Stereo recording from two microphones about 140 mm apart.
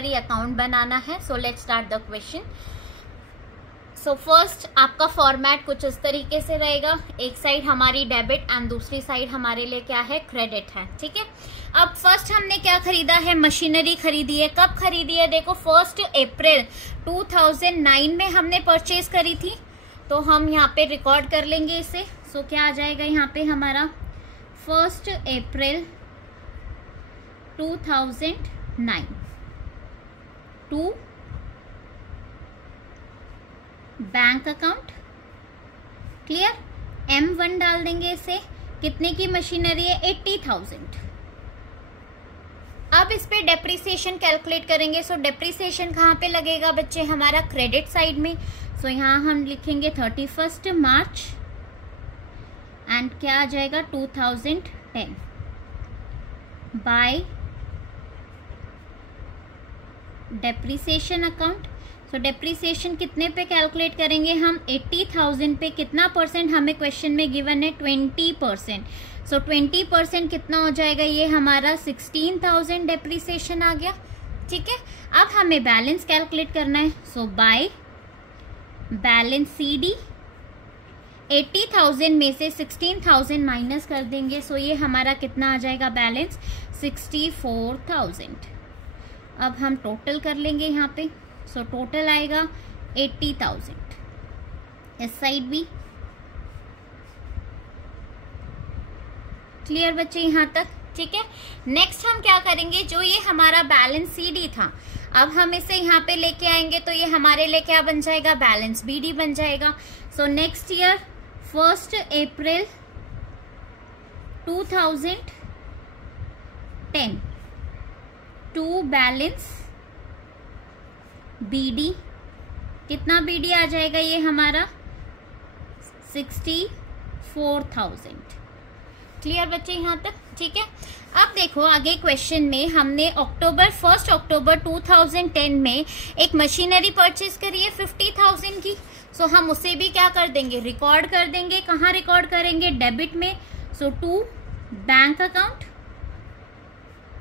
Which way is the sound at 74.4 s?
55° right (ahead or behind).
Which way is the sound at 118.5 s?
90° right.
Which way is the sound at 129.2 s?
55° right (ahead or behind).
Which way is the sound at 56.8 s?
90° right.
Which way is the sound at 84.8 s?
90° right.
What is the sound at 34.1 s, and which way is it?
A woman's voice, 90° right.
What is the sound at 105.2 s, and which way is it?
A woman's voice, 65° right (ahead or behind).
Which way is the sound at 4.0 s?
40° right (ahead or behind).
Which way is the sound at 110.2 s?
90° right.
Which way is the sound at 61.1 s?
90° right.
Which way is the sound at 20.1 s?
45° right (ahead or behind).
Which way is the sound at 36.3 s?
90° right.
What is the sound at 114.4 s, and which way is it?
A woman's voice, 90° right.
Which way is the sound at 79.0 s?
80° right.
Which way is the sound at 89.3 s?
85° right.